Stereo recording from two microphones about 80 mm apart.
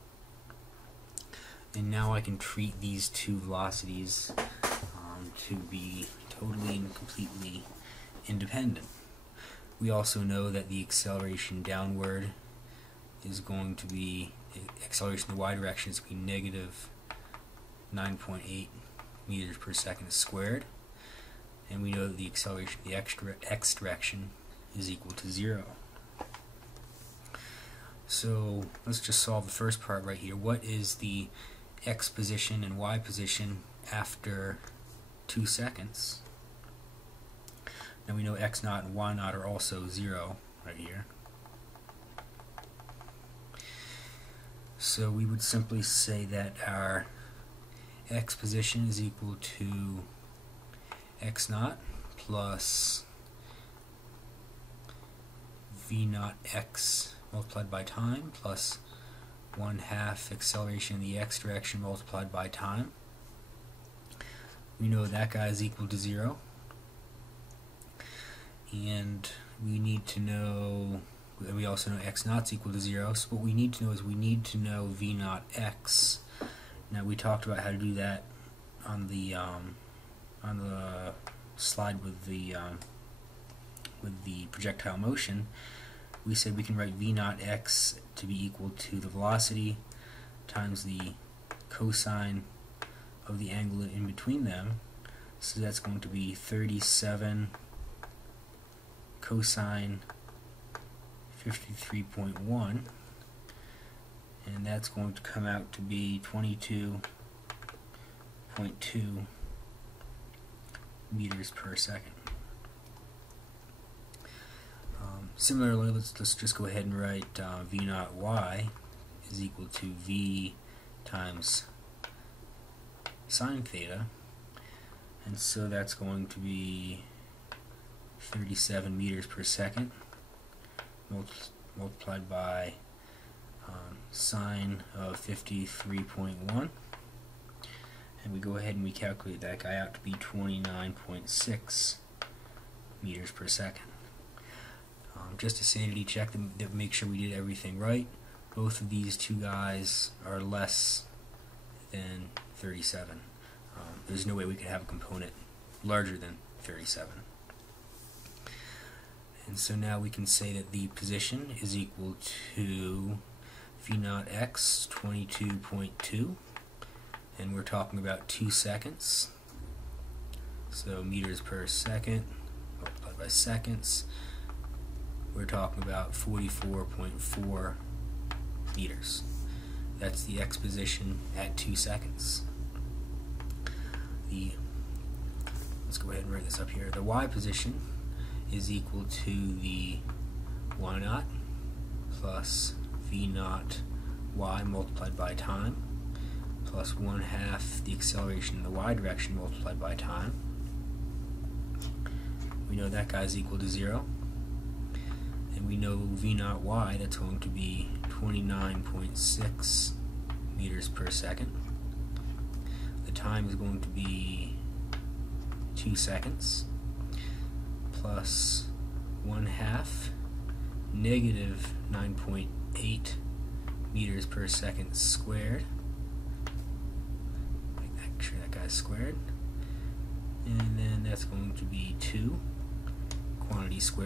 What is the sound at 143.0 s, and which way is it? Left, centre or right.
Speech, centre.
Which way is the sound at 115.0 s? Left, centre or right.
Centre.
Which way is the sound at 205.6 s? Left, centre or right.
Centre.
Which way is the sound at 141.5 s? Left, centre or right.
Centre.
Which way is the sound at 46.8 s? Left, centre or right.
Centre.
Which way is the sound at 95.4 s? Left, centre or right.
Centre.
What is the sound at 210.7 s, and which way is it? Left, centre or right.
Speech, centre.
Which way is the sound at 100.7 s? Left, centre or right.
Left.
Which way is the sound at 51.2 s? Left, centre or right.
Centre.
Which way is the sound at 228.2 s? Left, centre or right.
Centre.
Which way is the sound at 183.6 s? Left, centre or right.
Centre.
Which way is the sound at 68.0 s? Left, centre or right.
Centre.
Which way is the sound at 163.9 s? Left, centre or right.
Centre.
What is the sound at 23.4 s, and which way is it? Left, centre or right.
Speech, centre.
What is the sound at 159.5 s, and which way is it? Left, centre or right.
Speech, centre.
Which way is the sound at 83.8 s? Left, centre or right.
Centre.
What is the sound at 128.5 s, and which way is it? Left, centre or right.
Speech, centre.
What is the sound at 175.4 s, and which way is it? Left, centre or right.
Speech, centre.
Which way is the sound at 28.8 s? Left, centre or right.
Centre.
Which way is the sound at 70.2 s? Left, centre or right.
Centre.